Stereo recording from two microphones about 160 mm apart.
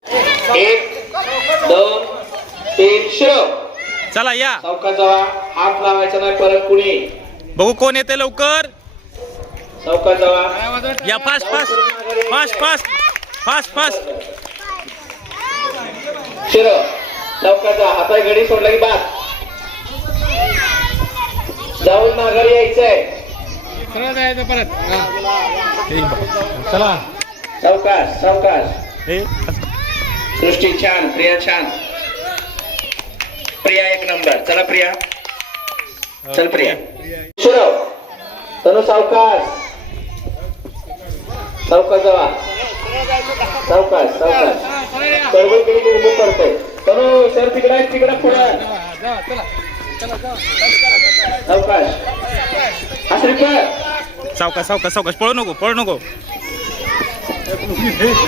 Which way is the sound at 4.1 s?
5° left (ahead or behind).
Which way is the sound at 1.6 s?
Centre (ahead or behind).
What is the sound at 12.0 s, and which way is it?
Speech, 10° left (ahead or behind).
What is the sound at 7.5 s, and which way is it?
A man's voice, 5° left (ahead or behind).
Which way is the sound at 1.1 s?
20° left (ahead or behind).